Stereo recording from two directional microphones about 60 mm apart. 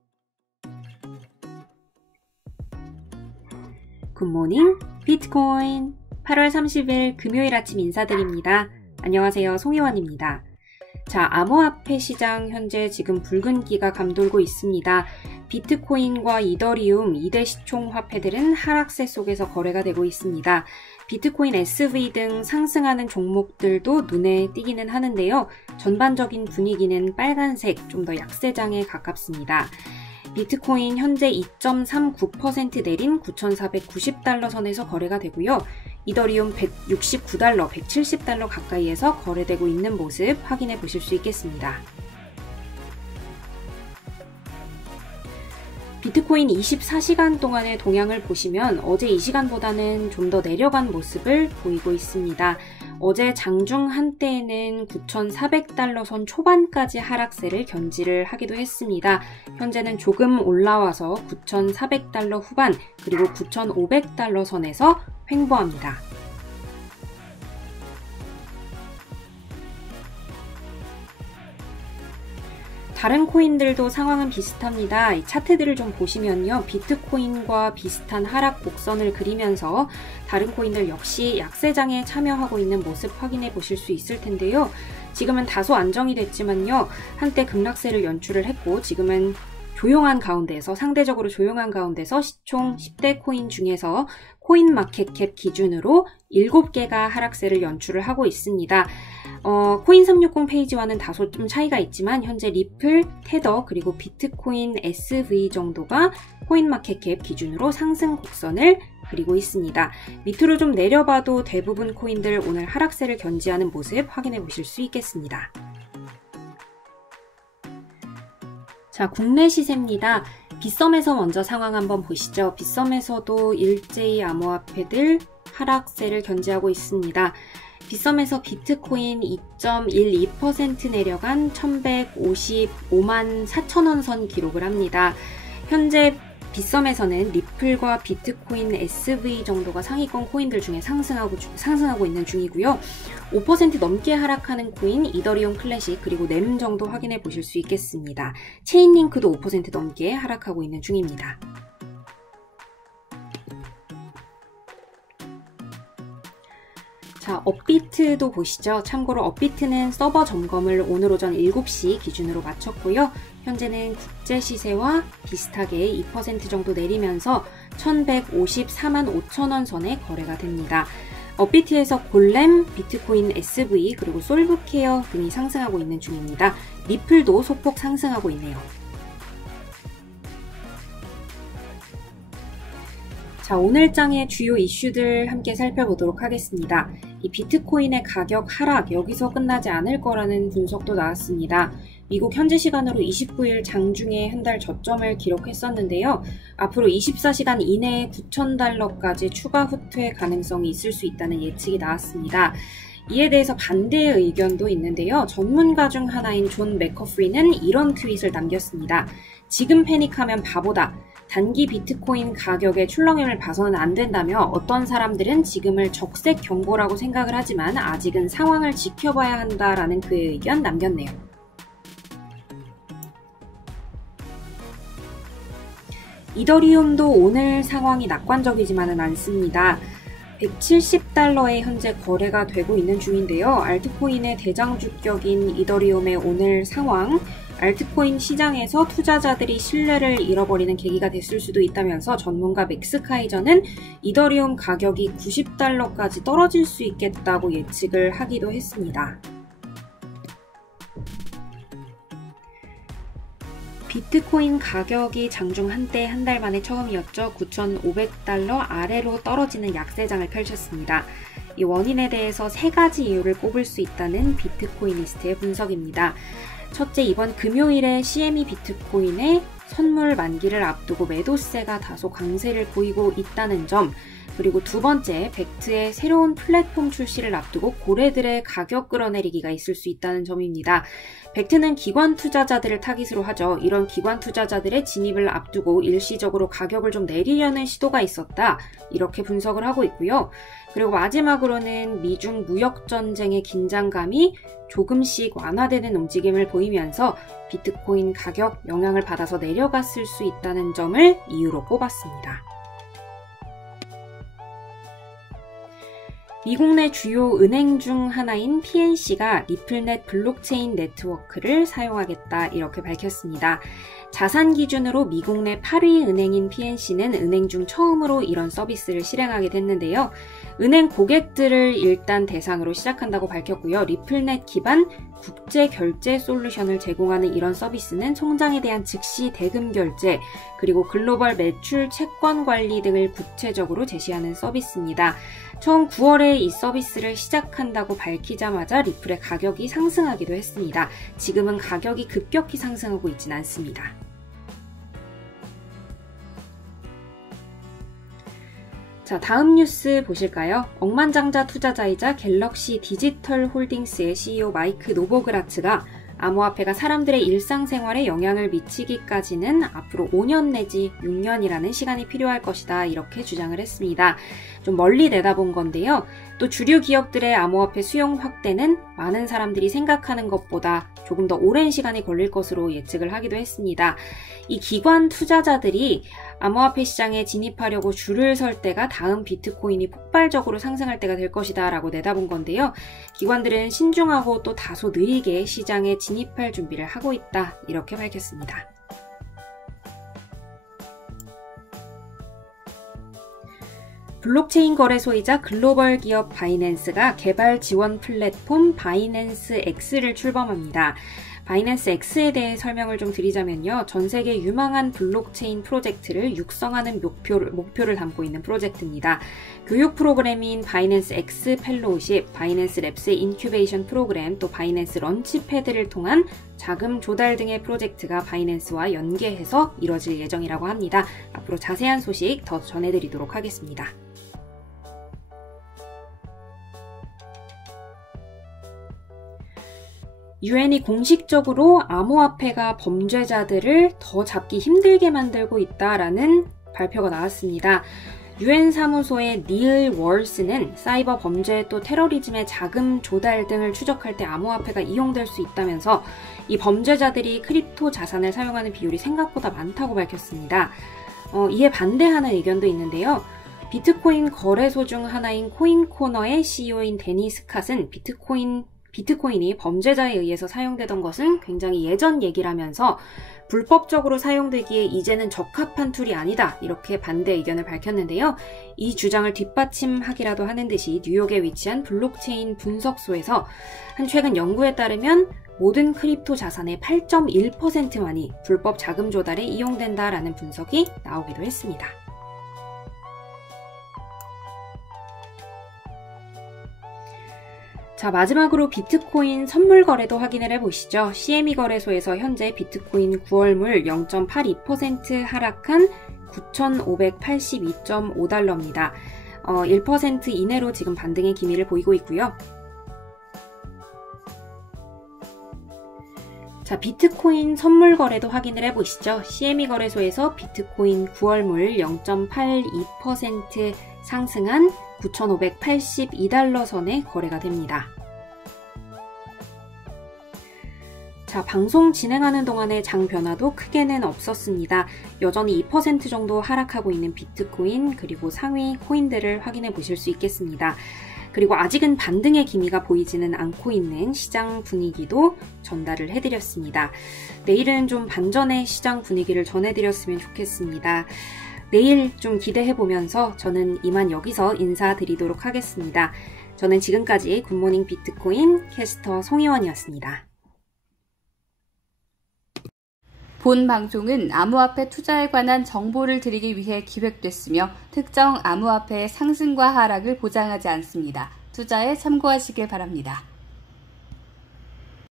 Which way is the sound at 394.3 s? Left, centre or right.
Left.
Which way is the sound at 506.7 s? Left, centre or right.
Left.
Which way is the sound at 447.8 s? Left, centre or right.
Left.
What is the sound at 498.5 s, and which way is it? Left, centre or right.
Speech, left.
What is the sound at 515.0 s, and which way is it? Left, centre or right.
Speech, left.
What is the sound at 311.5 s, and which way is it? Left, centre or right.
Speech, left.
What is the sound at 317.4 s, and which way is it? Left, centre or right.
Speech, left.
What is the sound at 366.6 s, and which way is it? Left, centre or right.
A woman's voice, centre.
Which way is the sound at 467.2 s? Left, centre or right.
Left.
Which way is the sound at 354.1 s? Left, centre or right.
Left.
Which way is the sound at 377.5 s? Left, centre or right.
Left.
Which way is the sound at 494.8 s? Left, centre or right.
Left.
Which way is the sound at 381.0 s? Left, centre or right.
Centre.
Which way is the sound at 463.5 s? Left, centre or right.
Left.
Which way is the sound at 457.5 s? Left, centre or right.
Left.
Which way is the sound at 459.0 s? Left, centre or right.
Left.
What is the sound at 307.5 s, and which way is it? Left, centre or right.
Speech, left.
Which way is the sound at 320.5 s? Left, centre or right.
Left.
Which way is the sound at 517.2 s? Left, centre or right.
Centre.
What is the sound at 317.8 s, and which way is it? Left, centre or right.
Speech, left.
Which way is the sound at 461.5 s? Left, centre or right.
Left.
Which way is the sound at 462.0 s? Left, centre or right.
Left.